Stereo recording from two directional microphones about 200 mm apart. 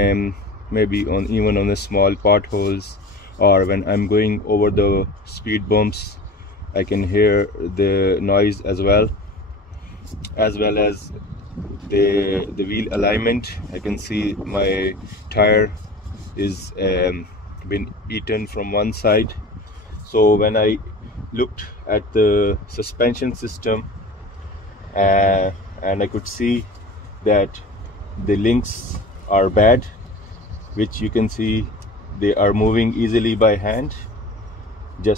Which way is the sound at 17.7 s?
50° left (ahead or behind).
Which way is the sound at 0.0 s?
50° left (ahead or behind).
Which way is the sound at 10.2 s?
50° left (ahead or behind).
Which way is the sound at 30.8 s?
40° left (ahead or behind).